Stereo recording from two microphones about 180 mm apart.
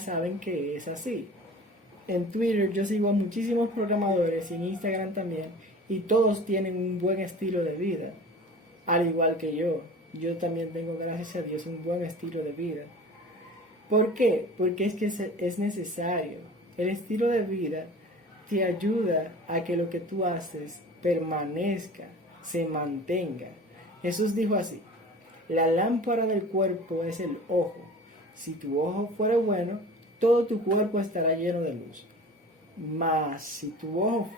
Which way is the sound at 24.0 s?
50° right (ahead or behind).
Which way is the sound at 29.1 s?
40° right (ahead or behind).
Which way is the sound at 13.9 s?
45° right (ahead or behind).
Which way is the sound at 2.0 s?
50° right (ahead or behind).